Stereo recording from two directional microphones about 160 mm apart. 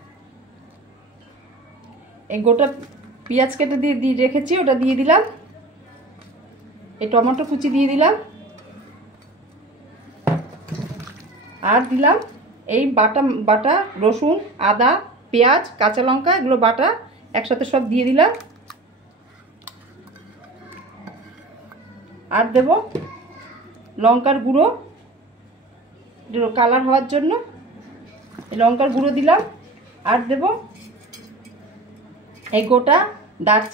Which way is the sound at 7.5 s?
40° right (ahead or behind).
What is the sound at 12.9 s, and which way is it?
Speech, 45° right (ahead or behind).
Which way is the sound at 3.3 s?
45° right (ahead or behind).